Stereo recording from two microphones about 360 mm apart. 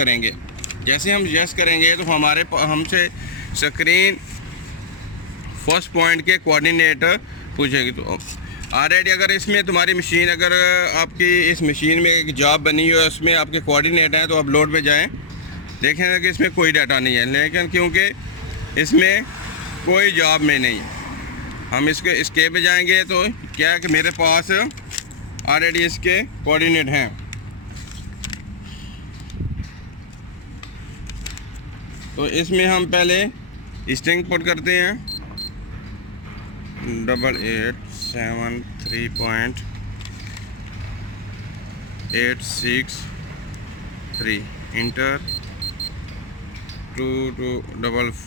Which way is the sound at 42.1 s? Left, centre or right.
Left.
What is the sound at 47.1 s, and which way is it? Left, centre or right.
Speech, left.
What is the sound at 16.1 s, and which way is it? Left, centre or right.
Speech, left.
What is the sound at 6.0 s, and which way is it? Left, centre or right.
Speech, left.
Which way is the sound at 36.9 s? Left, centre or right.
Left.